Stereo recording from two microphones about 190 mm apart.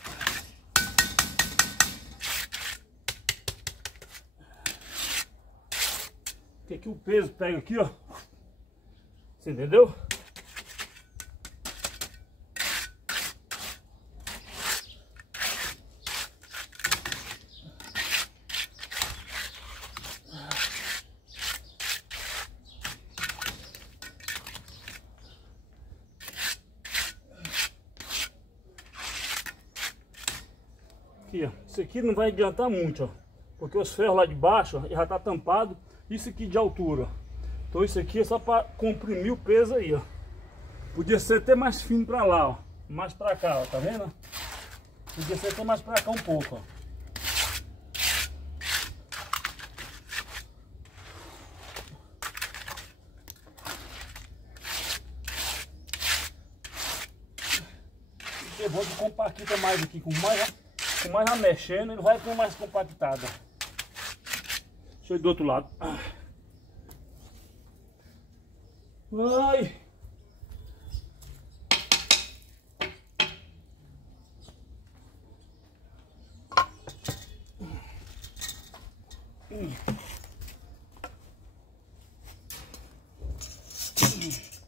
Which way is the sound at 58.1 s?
Centre (ahead or behind).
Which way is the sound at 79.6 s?
40° left (ahead or behind).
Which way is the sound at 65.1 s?
10° right (ahead or behind).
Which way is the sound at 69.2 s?
30° right (ahead or behind).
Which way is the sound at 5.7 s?
Centre (ahead or behind).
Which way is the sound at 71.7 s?
35° right (ahead or behind).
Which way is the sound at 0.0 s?
5° left (ahead or behind).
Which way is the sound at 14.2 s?
Centre (ahead or behind).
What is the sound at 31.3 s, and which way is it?
A man's voice, 10° right (ahead or behind).